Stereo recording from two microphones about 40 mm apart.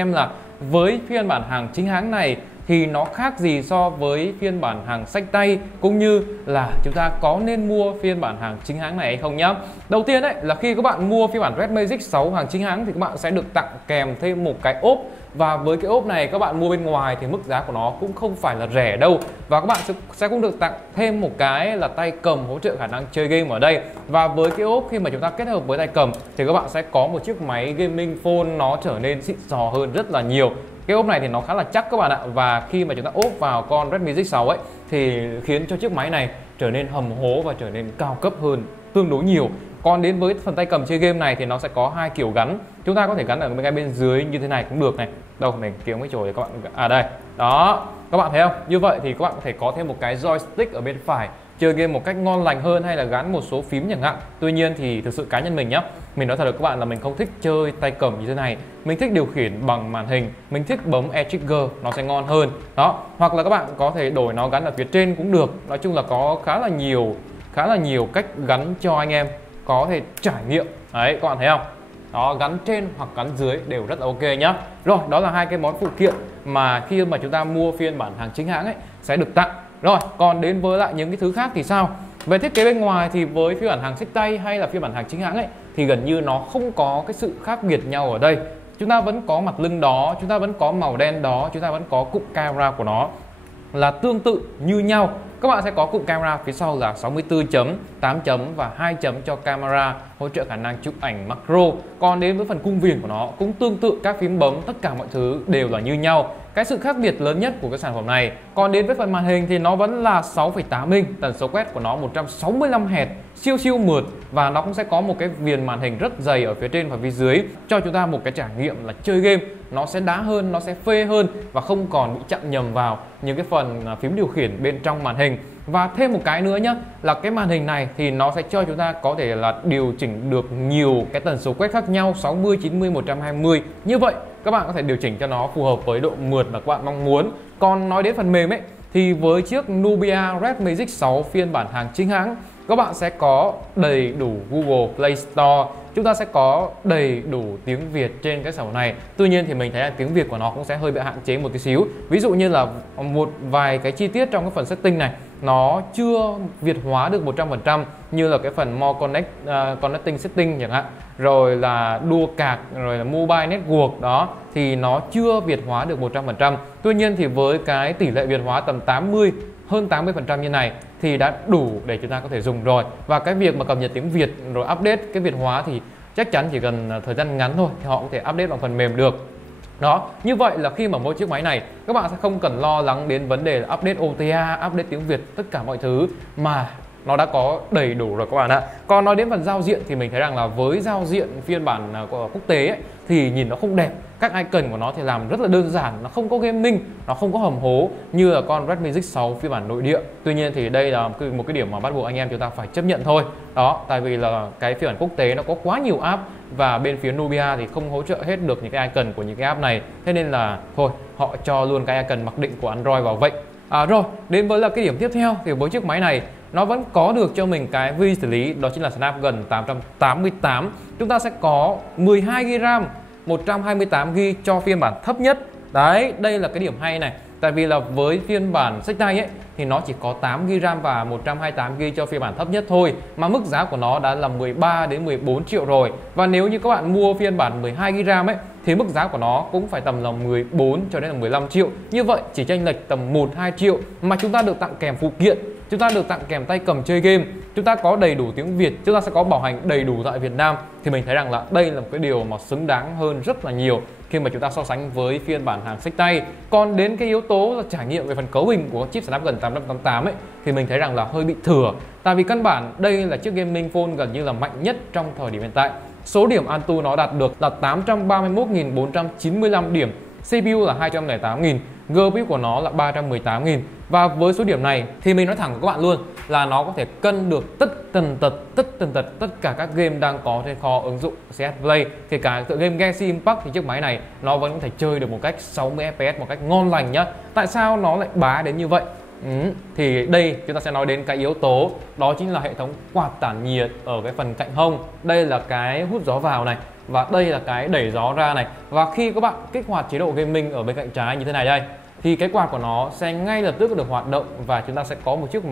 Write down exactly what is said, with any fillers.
em là với phiên bản hàng chính hãng này thì nó khác gì so với phiên bản hàng xách tay, cũng như là chúng ta có nên mua phiên bản hàng chính hãng này hay không nhá. Đầu tiên đấy là khi các bạn mua phiên bản Red Magic sáu hàng chính hãng thì các bạn sẽ được tặng kèm thêm một cái ốp, và với cái ốp này các bạn mua bên ngoài thì mức giá của nó cũng không phải là rẻ đâu, và các bạn sẽ cũng được tặng thêm một cái là tay cầm hỗ trợ khả năng chơi game ở đây. Và với cái ốp khi mà chúng ta kết hợp với tay cầm thì các bạn sẽ có một chiếc máy gaming phone nó trở nên xịn sò hơn rất là nhiều. Cái ốp này thì nó khá là chắc các bạn ạ, và khi mà chúng ta ốp vào con Red Magic sáu ấy thì khiến cho chiếc máy này trở nên hầm hố và trở nên cao cấp hơn tương đối nhiều. Còn đến với phần tay cầm chơi game này thì nó sẽ có hai kiểu gắn. Chúng ta có thể gắn ở ngay bên dưới như thế này cũng được này. Đâu này, kiếm cái chỗ để các bạn, à đây. Đó, các bạn thấy không? Như vậy thì các bạn có thể có thêm một cái joystick ở bên phải, chơi game một cách ngon lành hơn, hay là gắn một số phím chẳng hạn. Tuy nhiên thì thực sự cá nhân mình nhá, mình nói thật là các bạn là mình không thích chơi tay cầm như thế này. Mình thích điều khiển bằng màn hình, mình thích bấm air trigger, nó sẽ ngon hơn. Đó, hoặc là các bạn có thể đổi nó gắn ở phía trên cũng được. Nói chung là có khá là nhiều khá là nhiều cách gắn cho anh em có thể trải nghiệm. Đấy, các bạn thấy không? Đó, gắn trên hoặc gắn dưới đều rất là ok nhá. Rồi, đó là hai cái món phụ kiện mà khi mà chúng ta mua phiên bản hàng chính hãng ấy sẽ được tặng. Rồi, còn đến với lại những cái thứ khác thì sao? Về thiết kế bên ngoài thì với phiên bản hàng xách tay hay là phiên bản hàng chính hãng ấy thì gần như nó không có cái sự khác biệt nhau ở đây. Chúng ta vẫn có mặt lưng đó, chúng ta vẫn có màu đen đó, chúng ta vẫn có cụm camera của nó là tương tự như nhau. Các bạn sẽ có cụm camera phía sau là sáu mươi tư chấm, tám chấm và hai chấm cho camera, hỗ trợ khả năng chụp ảnh macro. Còn đến với phần cung viền của nó cũng tương tự, các phím bấm, tất cả mọi thứ đều là như nhau. Cái sự khác biệt lớn nhất của cái sản phẩm này. Còn đến với phần màn hình thì nó vẫn là sáu phẩy tám inch, tần số quét của nó một trăm sáu mươi lăm héc, siêu siêu mượt, và nó cũng sẽ có một cái viền màn hình rất dày ở phía trên và phía dưới cho chúng ta một cái trải nghiệm là chơi game nó sẽ đá hơn, nó sẽ phê hơn và không còn bị chặn nhầm vào những cái phần phím điều khiển bên trong màn hình. Và thêm một cái nữa nhá, là cái màn hình này thì nó sẽ cho chúng ta có thể là điều chỉnh được nhiều cái tần số quét khác nhau, sáu mươi, chín mươi, một trăm hai mươi. Như vậy các bạn có thể điều chỉnh cho nó phù hợp với độ mượt mà các bạn mong muốn. Còn nói đến phần mềm ấy thì với chiếc Nubia Red Magic sáu phiên bản hàng chính hãng, các bạn sẽ có đầy đủ Google Play Store, chúng ta sẽ có đầy đủ tiếng Việt trên cái sản phẩm này. Tuy nhiên thì mình thấy là tiếng Việt của nó cũng sẽ hơi bị hạn chế một tí xíu. Ví dụ như là một vài cái chi tiết trong cái phần setting này nó chưa Việt hóa được một trăm phần trăm, như là cái phần More Connect, uh, Connecting Setting chẳng hạn, rồi là đua cạc, rồi là Mobile Network đó thì nó chưa Việt hóa được một trăm phần trăm. Tuy nhiên thì với cái tỷ lệ Việt hóa tầm tám mươi, hơn tám mươi phần trăm như này thì đã đủ để chúng ta có thể dùng rồi. Và cái việc mà cập nhật tiếng Việt rồi update cái Việt hóa thì chắc chắn chỉ cần thời gian ngắn thôi thì họ có thể update bằng phần mềm được. Đó, như vậy là khi mà mua chiếc máy này, các bạn sẽ không cần lo lắng đến vấn đề là update ô tê a, update tiếng Việt, tất cả mọi thứ mà nó đã có đầy đủ rồi các bạn ạ. Còn nói đến phần giao diện thì mình thấy rằng là với giao diện phiên bản của quốc tế ấy, thì nhìn nó không đẹp. Các icon của nó thì làm rất là đơn giản, nó không có gaming, nó không có hầm hố như là con Redmi Z sáu phiên bản nội địa. Tuy nhiên thì đây là một cái điểm mà bắt buộc anh em chúng ta phải chấp nhận thôi. Đó, tại vì là cái phiên bản quốc tế nó có quá nhiều app và bên phía Nubia thì không hỗ trợ hết được những cái icon của những cái app này. Thế nên là thôi, họ cho luôn cái icon mặc định của Android vào vậy. À, rồi, đến với là cái điểm tiếp theo thì với chiếc máy này nó vẫn có được cho mình cái vi xử lý, đó chính là Snapdragon tám trăm tám mươi tám. Chúng ta sẽ có mười hai gi ga bai RAM, một trăm hai mươi tám gi ga bai cho phiên bản thấp nhất. Đấy, đây là cái điểm hay này. Tại vì là với phiên bản xách tay ấy thì nó chỉ có tám gi ga bai RAM và một trăm hai mươi tám gi ga bai cho phiên bản thấp nhất thôi, mà mức giá của nó đã là mười ba đến mười bốn triệu rồi. Và nếu như các bạn mua phiên bản mười hai gi ga bai RAM ấy thì mức giá của nó cũng phải tầm là mười bốn cho đến là mười lăm triệu. Như vậy chỉ chênh lệch tầm một hai triệu mà chúng ta được tặng kèm phụ kiện, chúng ta được tặng kèm tay cầm chơi game, chúng ta có đầy đủ tiếng Việt, chúng ta sẽ có bảo hành đầy đủ tại Việt Nam, thì mình thấy rằng là đây là một cái điều mà xứng đáng hơn rất là nhiều khi mà chúng ta so sánh với phiên bản hàng xách tay. Còn đến cái yếu tố là trải nghiệm về phần cấu hình của chip Snapdragon tám trăm tám mươi tám ấy thì mình thấy rằng là hơi bị thừa. Tại vì căn bản đây là chiếc gaming phone gần như là mạnh nhất trong thời điểm hiện tại. Số điểm Antutu nó đạt được là tám trăm ba mươi mốt nghìn bốn trăm chín mươi lăm điểm, xê pê u là hai trăm lẻ tám nghìn, giê pê u của nó là ba trăm mười tám nghìn. Và với số điểm này thì mình nói thẳng với các bạn luôn là nó có thể cân được tất tần tật tất tần tật tất cả các game đang có trên kho ứng dụng xê ét Play. Kể cả tựa game Genshin Impact thì chiếc máy này nó vẫn có thể chơi được một cách sáu mươi ép pê ét một cách ngon lành nhá. Tại sao nó lại bá đến như vậy? Ừ, thì đây chúng ta sẽ nói đến cái yếu tố đó chính là hệ thống quạt tản nhiệt ở cái phần cạnh hông. Đây là cái hút gió vào này và đây là cái đẩy gió ra này. Và khi các bạn kích hoạt chế độ gaming ở bên cạnh trái như thế này đây thì cái quạt của nó sẽ ngay lập tức được hoạt động và chúng ta sẽ có một chiếc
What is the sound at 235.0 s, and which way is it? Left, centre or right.
A man's voice, right.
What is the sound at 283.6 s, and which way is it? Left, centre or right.
Speech, right.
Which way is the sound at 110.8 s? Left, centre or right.
Right.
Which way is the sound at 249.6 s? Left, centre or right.
Centre.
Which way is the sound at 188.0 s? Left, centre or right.
Right.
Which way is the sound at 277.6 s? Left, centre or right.
Right.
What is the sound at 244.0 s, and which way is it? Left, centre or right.
A man's voice, centre.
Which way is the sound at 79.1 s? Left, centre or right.
Right.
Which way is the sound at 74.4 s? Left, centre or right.
Right.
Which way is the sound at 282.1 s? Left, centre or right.
Right.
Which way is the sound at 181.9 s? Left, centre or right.
Right.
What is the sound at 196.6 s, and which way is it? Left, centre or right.
Speech, centre.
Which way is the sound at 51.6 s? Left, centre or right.
Centre.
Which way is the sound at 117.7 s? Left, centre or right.
Centre.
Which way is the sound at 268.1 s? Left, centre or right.
Right.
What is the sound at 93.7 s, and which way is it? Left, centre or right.
Speech, right.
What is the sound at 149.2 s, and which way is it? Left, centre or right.
Speech, centre.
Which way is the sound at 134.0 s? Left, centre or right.
Right.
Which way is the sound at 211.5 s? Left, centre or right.
Right.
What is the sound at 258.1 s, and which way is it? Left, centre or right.
A man's voice, centre.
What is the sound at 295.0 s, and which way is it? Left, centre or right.
A man's voice, right.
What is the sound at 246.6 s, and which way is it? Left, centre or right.
A man's voice, centre.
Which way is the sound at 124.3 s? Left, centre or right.
Right.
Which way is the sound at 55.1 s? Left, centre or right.
Right.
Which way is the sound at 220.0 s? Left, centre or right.
Centre.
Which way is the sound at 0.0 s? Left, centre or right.
Right.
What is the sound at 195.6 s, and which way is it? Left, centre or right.
Speech, right.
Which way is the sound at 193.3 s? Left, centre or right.
Right.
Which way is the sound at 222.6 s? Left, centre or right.
Centre.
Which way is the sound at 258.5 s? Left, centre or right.
Right.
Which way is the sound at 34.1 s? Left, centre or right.
Right.